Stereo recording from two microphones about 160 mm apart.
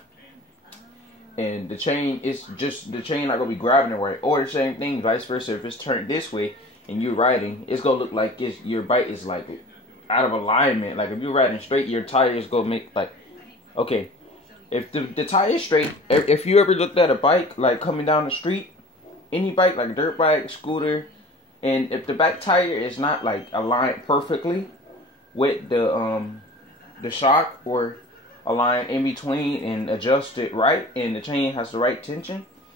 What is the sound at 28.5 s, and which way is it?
Speech, 25° left (ahead or behind).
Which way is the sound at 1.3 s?
45° left (ahead or behind).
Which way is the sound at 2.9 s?
30° left (ahead or behind).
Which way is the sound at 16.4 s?
40° left (ahead or behind).